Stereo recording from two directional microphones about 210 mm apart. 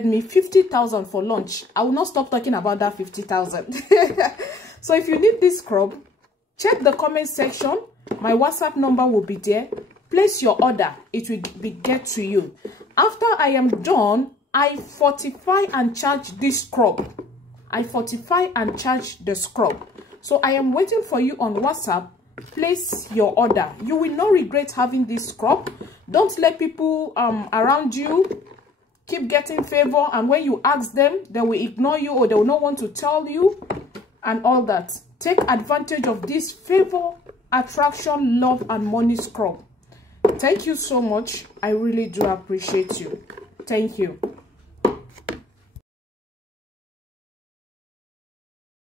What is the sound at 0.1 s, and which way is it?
A woman's voice, 15° left (ahead or behind).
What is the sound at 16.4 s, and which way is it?
Speech, 15° left (ahead or behind).